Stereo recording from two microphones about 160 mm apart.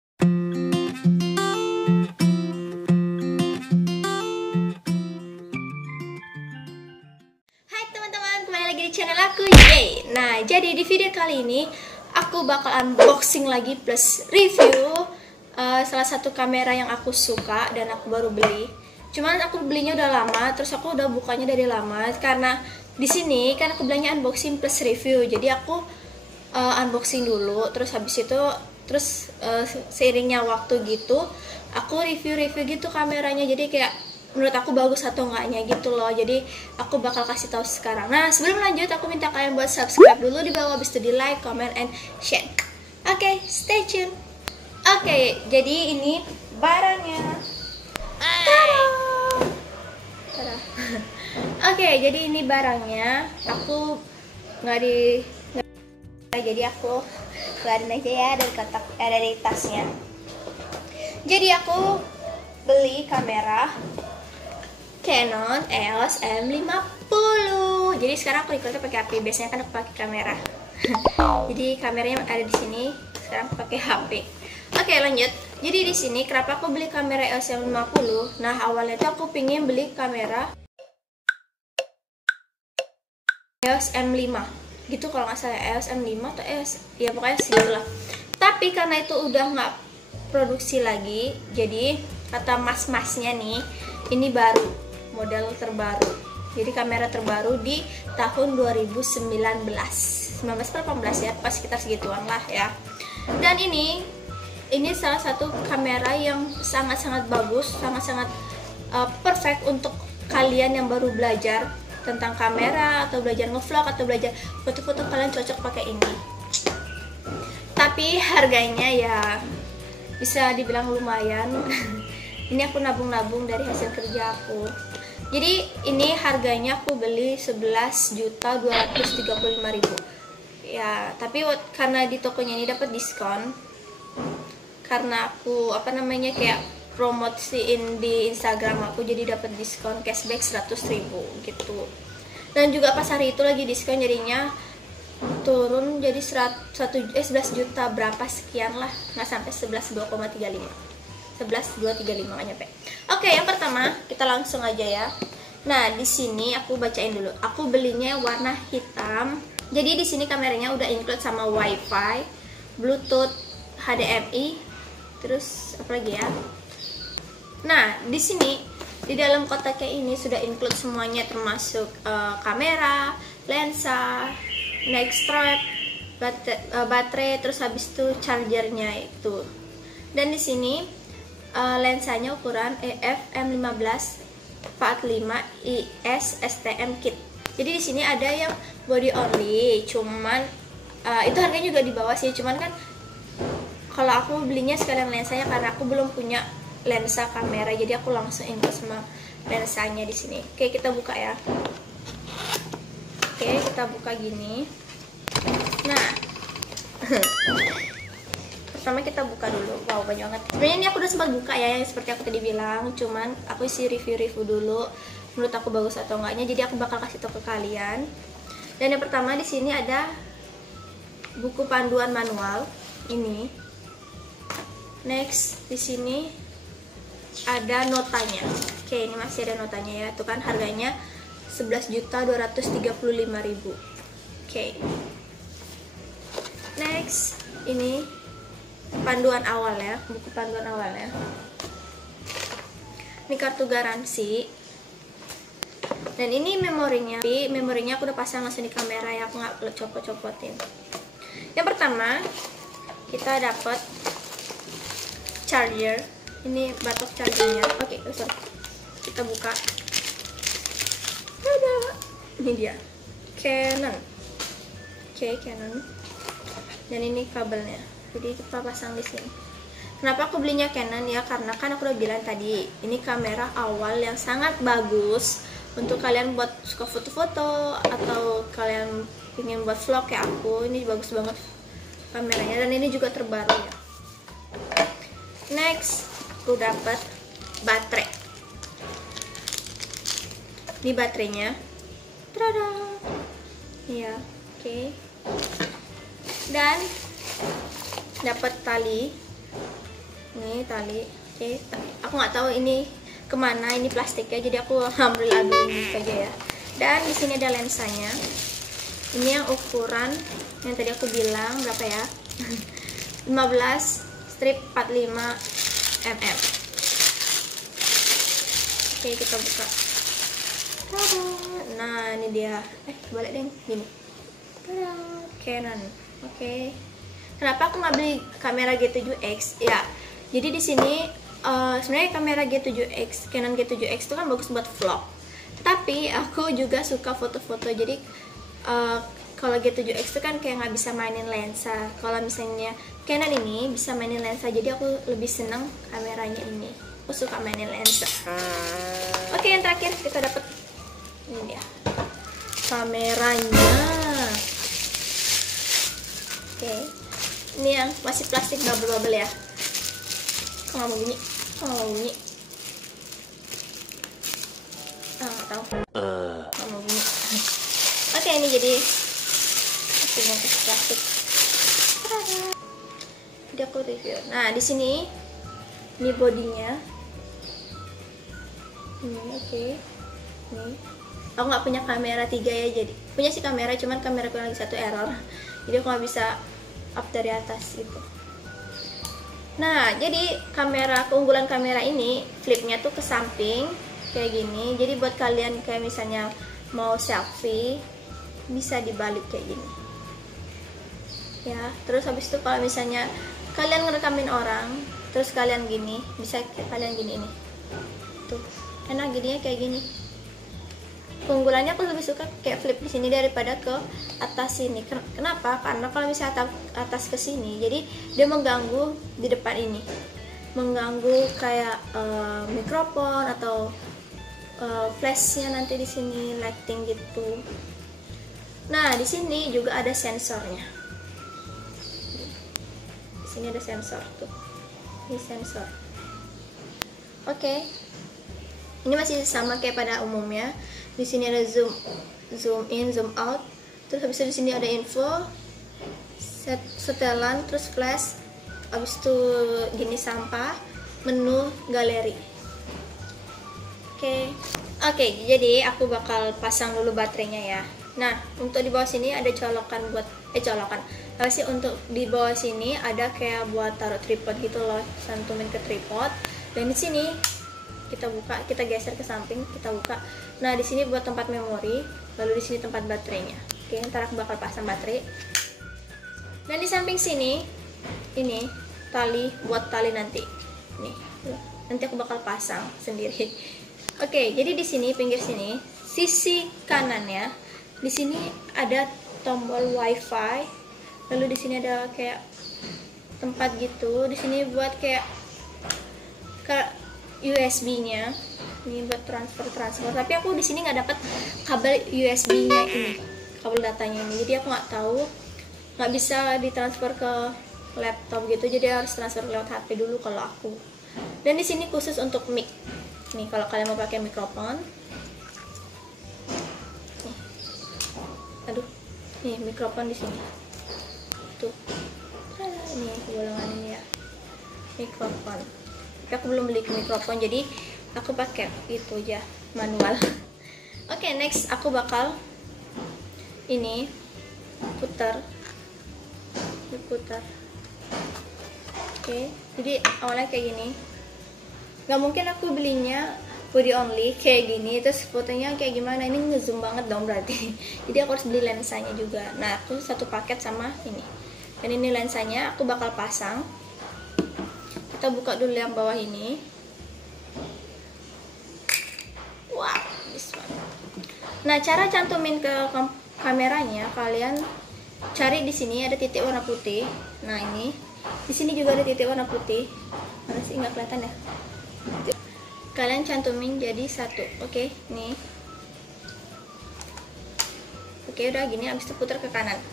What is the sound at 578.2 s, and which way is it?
A woman's voice, centre (ahead or behind).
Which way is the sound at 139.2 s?
5° left (ahead or behind).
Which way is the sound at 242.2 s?
Centre (ahead or behind).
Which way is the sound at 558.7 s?
10° left (ahead or behind).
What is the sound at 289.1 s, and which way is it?
Crumpling, centre (ahead or behind).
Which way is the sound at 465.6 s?
5° left (ahead or behind).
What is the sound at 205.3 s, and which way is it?
Jackhammer, centre (ahead or behind).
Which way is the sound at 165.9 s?
Centre (ahead or behind).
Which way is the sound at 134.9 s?
5° left (ahead or behind).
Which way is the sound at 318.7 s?
5° left (ahead or behind).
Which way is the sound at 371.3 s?
5° left (ahead or behind).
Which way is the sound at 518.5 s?
5° left (ahead or behind).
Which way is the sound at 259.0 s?
Centre (ahead or behind).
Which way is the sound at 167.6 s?
Centre (ahead or behind).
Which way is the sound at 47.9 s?
Centre (ahead or behind).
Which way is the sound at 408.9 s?
5° left (ahead or behind).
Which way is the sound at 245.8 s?
5° left (ahead or behind).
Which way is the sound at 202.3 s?
Centre (ahead or behind).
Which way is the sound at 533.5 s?
5° left (ahead or behind).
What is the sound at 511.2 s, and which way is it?
Speech, centre (ahead or behind).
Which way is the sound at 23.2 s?
5° left (ahead or behind).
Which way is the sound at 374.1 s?
5° left (ahead or behind).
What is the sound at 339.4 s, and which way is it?
A woman's voice, 5° left (ahead or behind).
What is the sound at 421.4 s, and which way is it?
A woman's voice, centre (ahead or behind).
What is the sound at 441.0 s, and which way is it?
A woman's voice, centre (ahead or behind).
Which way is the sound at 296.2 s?
5° left (ahead or behind).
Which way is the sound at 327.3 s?
5° left (ahead or behind).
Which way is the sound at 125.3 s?
5° left (ahead or behind).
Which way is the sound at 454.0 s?
Centre (ahead or behind).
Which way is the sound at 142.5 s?
Centre (ahead or behind).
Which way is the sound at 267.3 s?
10° left (ahead or behind).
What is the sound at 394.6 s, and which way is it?
A woman's voice, 5° left (ahead or behind).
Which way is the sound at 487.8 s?
Centre (ahead or behind).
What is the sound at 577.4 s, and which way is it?
Tick-tock, 15° left (ahead or behind).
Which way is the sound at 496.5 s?
5° left (ahead or behind).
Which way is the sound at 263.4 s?
10° left (ahead or behind).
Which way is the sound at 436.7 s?
Centre (ahead or behind).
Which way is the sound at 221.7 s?
Centre (ahead or behind).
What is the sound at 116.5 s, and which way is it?
Cat, centre (ahead or behind).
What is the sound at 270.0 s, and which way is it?
A woman's voice, 5° left (ahead or behind).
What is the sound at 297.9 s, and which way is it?
Speech, 5° left (ahead or behind).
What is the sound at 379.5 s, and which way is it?
Speech, 15° left (ahead or behind).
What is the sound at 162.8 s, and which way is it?
A woman's voice, 5° left (ahead or behind).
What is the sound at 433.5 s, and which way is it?
A woman's voice, centre (ahead or behind).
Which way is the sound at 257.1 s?
5° left (ahead or behind).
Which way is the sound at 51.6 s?
10° left (ahead or behind).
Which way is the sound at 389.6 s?
5° left (ahead or behind).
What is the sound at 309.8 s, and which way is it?
A woman's voice, 5° left (ahead or behind).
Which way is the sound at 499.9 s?
5° left (ahead or behind).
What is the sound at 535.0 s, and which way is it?
A woman's voice, 5° left (ahead or behind).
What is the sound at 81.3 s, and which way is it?
Plop, centre (ahead or behind).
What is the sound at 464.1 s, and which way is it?
Speech, centre (ahead or behind).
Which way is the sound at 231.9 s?
Centre (ahead or behind).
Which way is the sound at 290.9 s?
Centre (ahead or behind).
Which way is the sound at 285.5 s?
Centre (ahead or behind).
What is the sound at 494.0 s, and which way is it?
A woman's voice, 5° left (ahead or behind).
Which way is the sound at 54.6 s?
5° left (ahead or behind).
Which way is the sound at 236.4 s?
Centre (ahead or behind).